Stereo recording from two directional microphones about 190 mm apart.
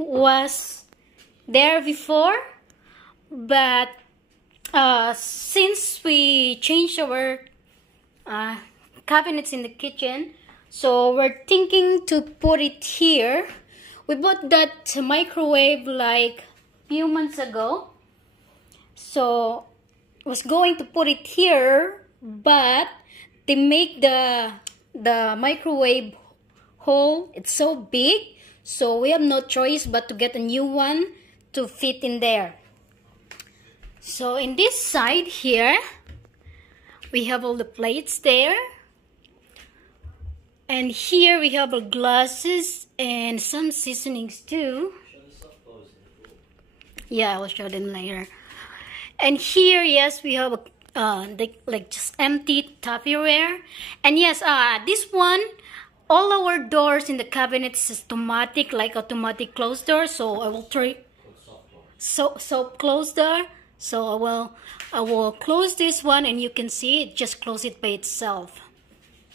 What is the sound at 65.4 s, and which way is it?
Speech, 45° right (ahead or behind).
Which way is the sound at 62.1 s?
25° right (ahead or behind).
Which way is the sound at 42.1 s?
35° right (ahead or behind).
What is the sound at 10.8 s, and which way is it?
A woman's voice, 30° left (ahead or behind).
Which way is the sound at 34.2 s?
30° left (ahead or behind).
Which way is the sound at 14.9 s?
35° left (ahead or behind).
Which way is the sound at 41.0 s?
10° right (ahead or behind).